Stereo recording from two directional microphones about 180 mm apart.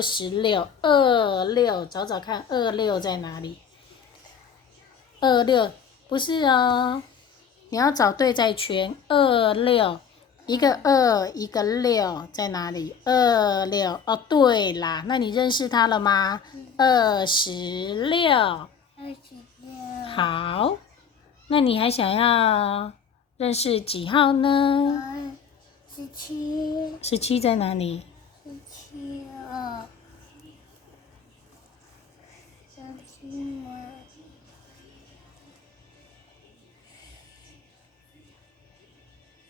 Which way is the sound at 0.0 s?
25° left (ahead or behind).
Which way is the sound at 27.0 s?
35° left (ahead or behind).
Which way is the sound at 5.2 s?
25° left (ahead or behind).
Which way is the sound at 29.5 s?
20° left (ahead or behind).